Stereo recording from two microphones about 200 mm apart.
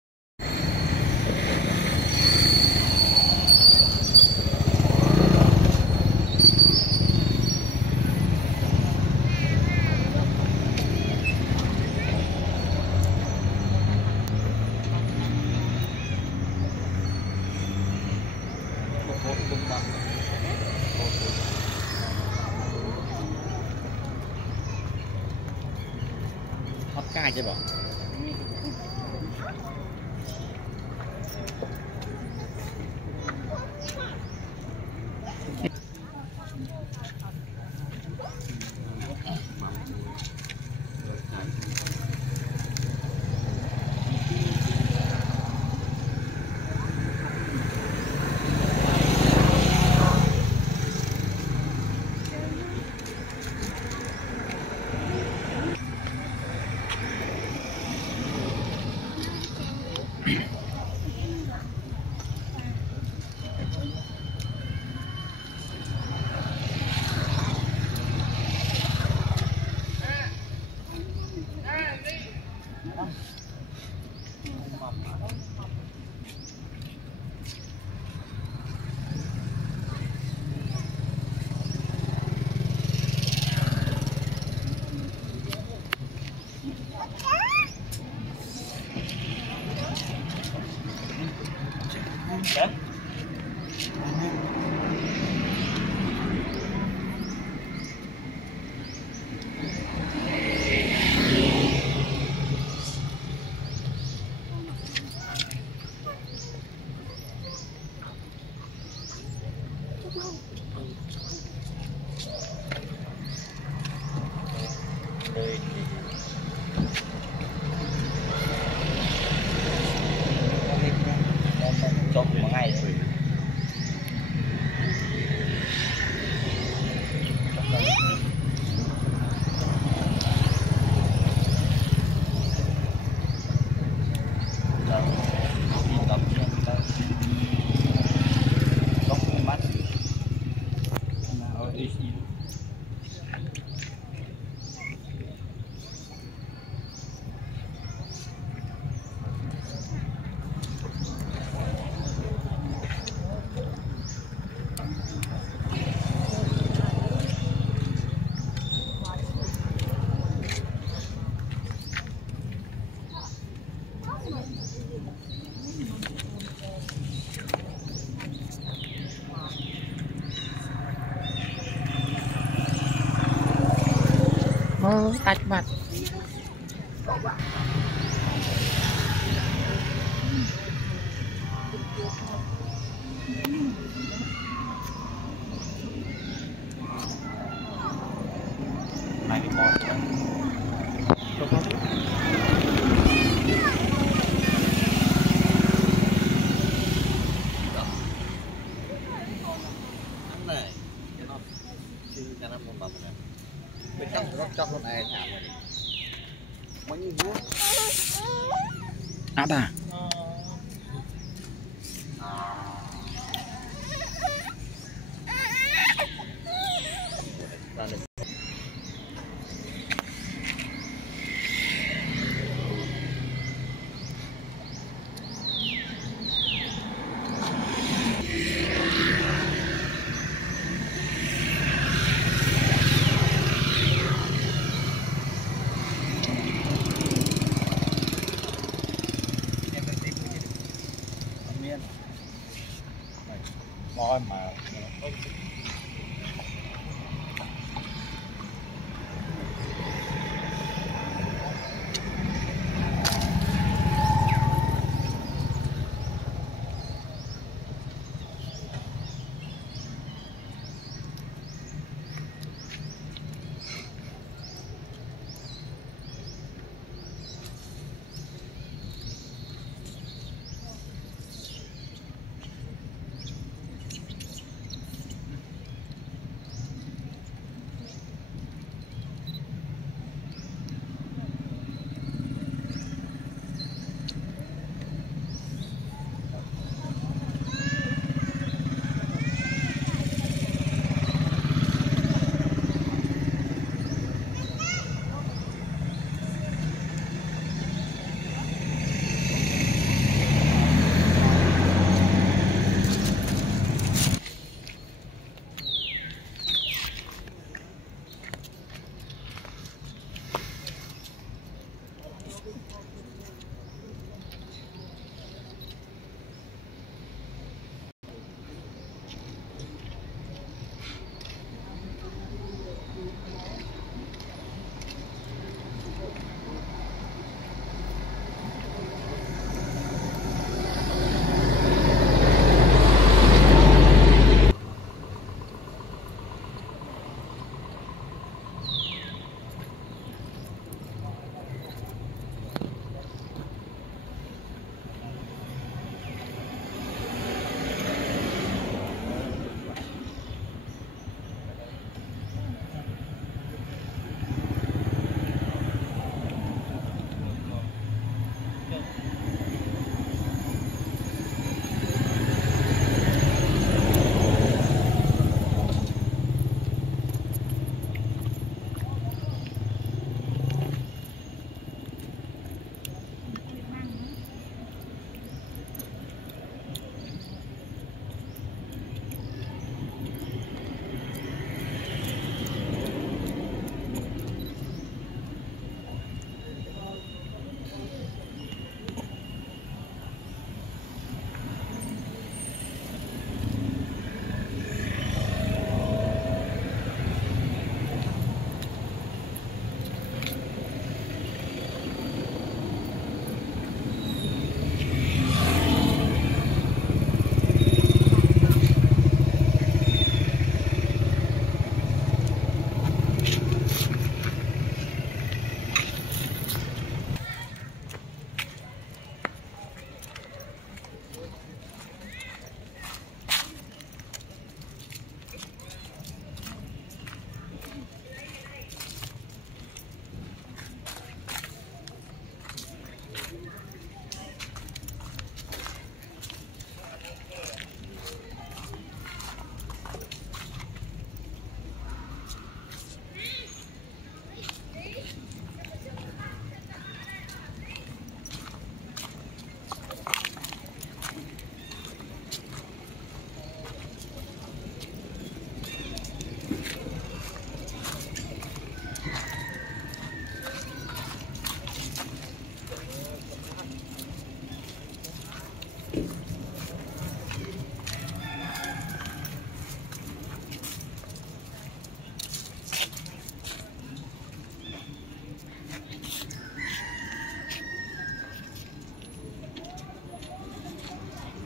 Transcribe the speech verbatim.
hot cay chứ bỏ Hả? Chốt một ngày rồi. Oh, tách mặt. Này đi con. Này, cái nó chưa cho nó một bầm này. Bên trong nó trong con này thả vào đi. Mấy như vuốt. Át à? Nói mà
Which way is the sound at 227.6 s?
70° left (ahead or behind).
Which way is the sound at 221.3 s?
60° left (ahead or behind).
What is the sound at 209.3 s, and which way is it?
A man's voice, centre (ahead or behind).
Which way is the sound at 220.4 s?
60° left (ahead or behind).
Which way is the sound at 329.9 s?
50° right (ahead or behind).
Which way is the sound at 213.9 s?
40° right (ahead or behind).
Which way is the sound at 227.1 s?
40° left (ahead or behind).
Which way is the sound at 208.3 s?
35° right (ahead or behind).